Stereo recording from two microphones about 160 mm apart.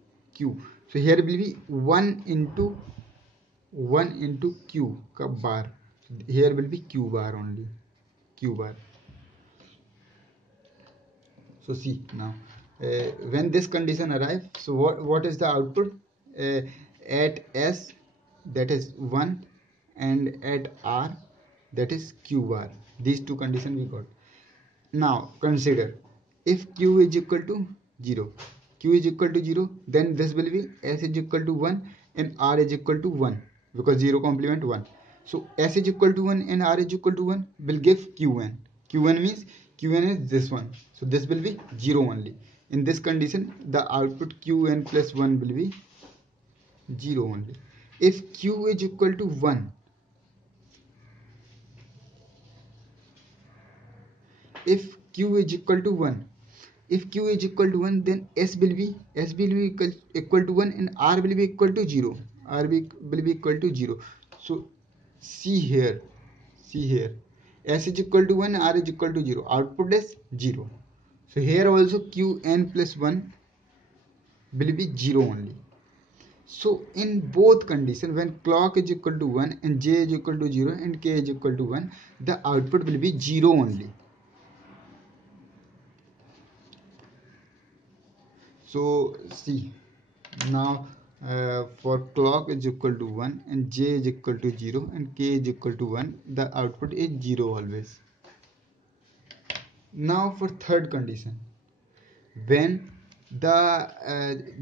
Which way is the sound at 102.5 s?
55° right (ahead or behind).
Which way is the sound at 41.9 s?
50° right (ahead or behind).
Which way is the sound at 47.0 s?
55° right (ahead or behind).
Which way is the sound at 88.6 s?
55° right (ahead or behind).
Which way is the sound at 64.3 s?
50° right (ahead or behind).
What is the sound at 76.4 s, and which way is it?
Speech, 55° right (ahead or behind).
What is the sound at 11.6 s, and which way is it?
Speech, 50° right (ahead or behind).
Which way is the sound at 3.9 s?
65° right (ahead or behind).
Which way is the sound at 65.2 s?
55° right (ahead or behind).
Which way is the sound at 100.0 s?
50° right (ahead or behind).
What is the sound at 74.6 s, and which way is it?
Speech, 60° right (ahead or behind).